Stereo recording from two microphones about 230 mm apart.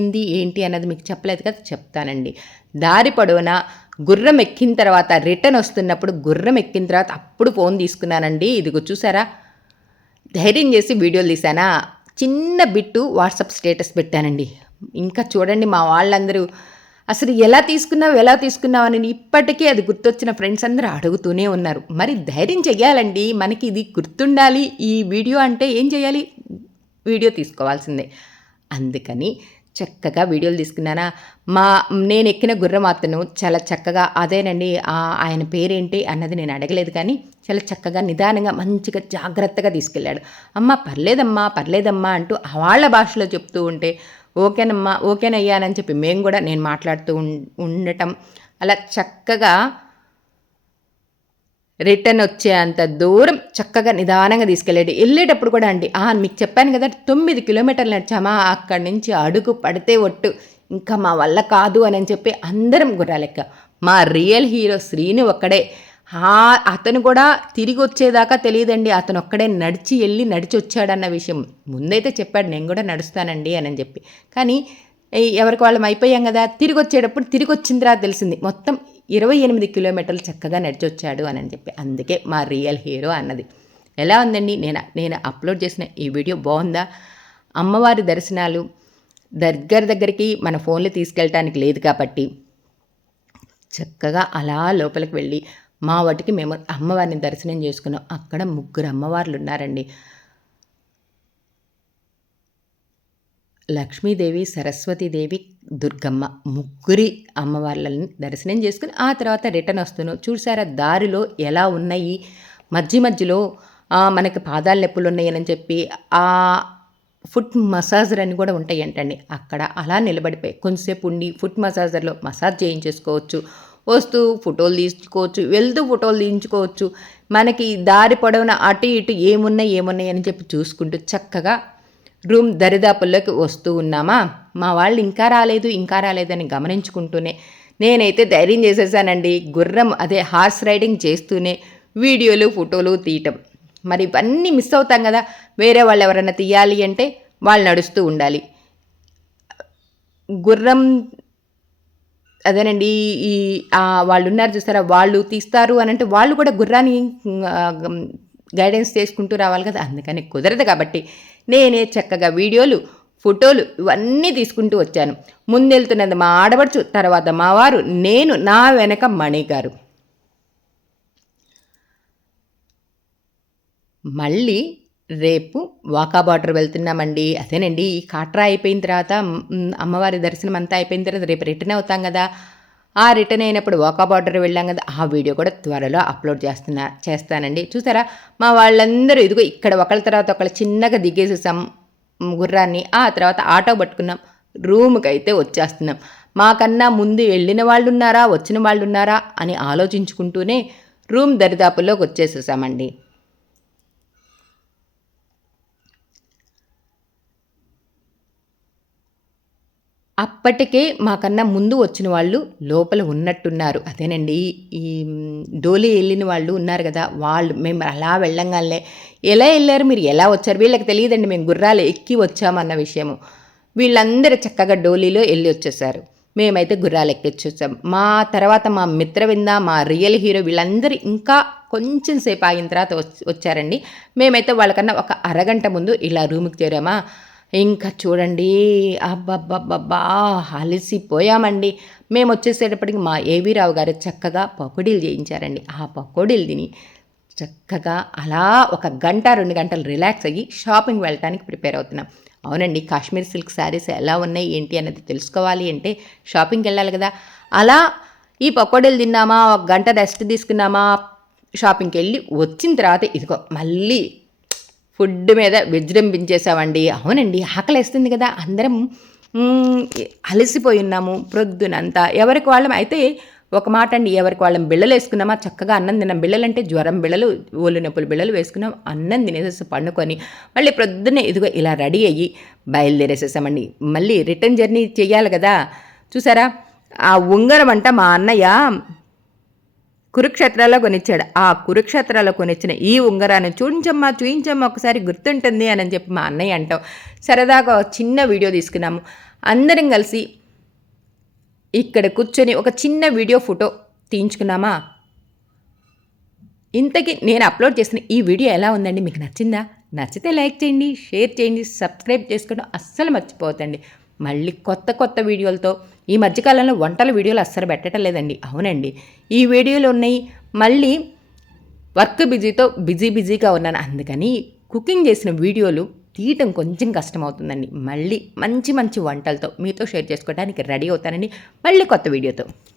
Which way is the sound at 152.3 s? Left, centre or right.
Centre.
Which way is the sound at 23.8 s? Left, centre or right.
Centre.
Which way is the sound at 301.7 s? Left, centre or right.
Centre.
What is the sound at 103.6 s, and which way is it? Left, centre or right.
Speech, centre.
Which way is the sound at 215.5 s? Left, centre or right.
Centre.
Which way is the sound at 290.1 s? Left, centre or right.
Centre.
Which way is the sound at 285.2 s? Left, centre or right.
Centre.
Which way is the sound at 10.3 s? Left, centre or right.
Centre.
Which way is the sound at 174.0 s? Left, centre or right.
Centre.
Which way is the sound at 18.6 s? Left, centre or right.
Centre.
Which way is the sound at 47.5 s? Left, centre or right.
Centre.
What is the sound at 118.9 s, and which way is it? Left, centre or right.
Speech, centre.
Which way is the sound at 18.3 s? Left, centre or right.
Right.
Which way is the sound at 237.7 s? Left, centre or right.
Centre.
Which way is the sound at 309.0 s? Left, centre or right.
Centre.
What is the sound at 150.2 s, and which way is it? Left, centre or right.
Speech, centre.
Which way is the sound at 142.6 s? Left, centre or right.
Centre.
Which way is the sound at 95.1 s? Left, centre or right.
Centre.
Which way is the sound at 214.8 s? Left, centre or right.
Right.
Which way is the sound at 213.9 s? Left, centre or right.
Centre.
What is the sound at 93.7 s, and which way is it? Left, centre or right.
Speech, centre.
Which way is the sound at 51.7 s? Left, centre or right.
Centre.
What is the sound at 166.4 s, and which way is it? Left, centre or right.
Speech, centre.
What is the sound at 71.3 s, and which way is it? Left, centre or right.
A woman's voice, centre.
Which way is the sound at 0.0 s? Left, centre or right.
Centre.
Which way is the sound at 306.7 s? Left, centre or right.
Centre.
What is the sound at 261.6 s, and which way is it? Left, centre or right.
A woman's voice, centre.